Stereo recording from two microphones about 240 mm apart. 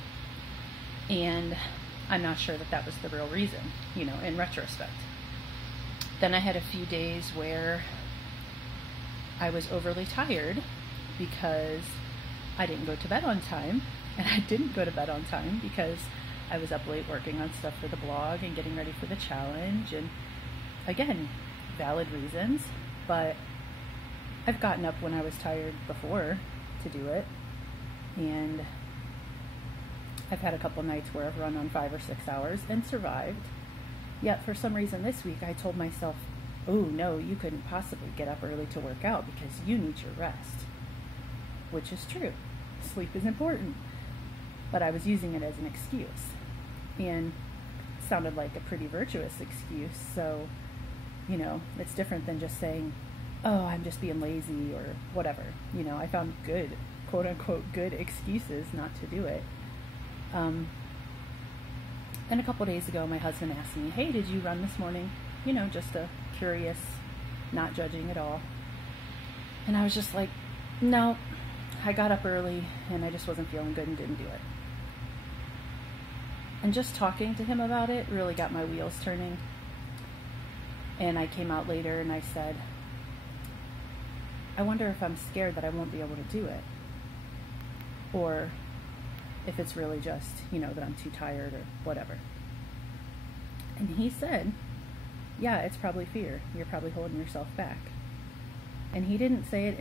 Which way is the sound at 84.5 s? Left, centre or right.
Centre.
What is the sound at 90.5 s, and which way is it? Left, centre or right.
Speech, left.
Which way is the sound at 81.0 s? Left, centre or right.
Centre.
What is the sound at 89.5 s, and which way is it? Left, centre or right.
A woman's voice, centre.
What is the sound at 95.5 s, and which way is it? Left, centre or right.
Speech, left.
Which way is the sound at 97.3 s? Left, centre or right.
Left.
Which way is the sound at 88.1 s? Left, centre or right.
Centre.